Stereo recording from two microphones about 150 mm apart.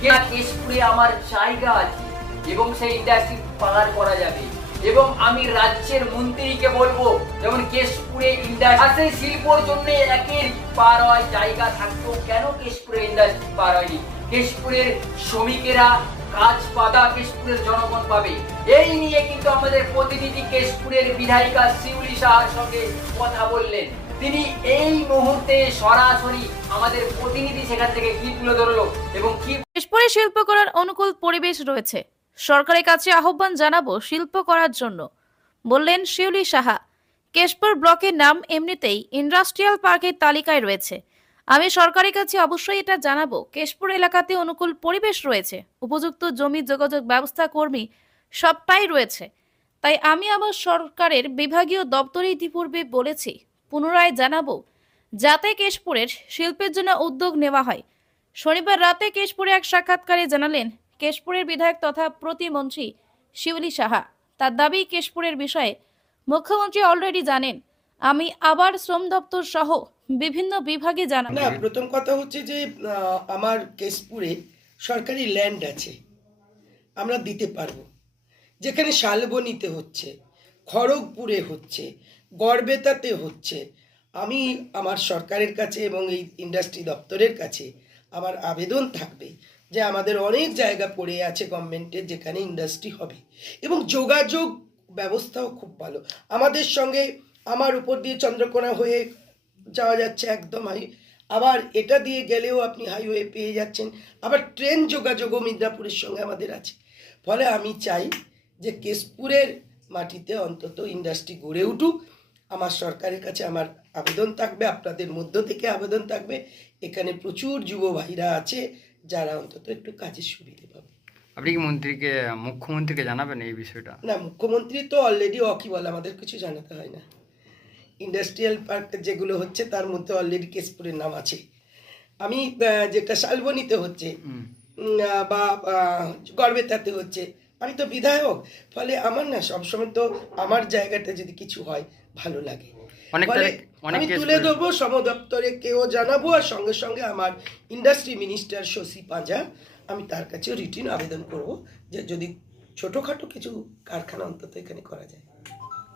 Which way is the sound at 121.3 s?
Centre (ahead or behind).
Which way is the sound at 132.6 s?
10° right (ahead or behind).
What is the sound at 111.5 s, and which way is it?
Speech, 10° right (ahead or behind).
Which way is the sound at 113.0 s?
10° right (ahead or behind).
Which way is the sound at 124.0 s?
5° right (ahead or behind).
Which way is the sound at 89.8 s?
5° right (ahead or behind).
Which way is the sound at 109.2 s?
10° right (ahead or behind).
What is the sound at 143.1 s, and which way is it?
A man's voice, 5° right (ahead or behind).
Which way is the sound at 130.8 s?
10° right (ahead or behind).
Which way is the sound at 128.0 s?
5° right (ahead or behind).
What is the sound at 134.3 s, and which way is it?
A man's voice, 10° right (ahead or behind).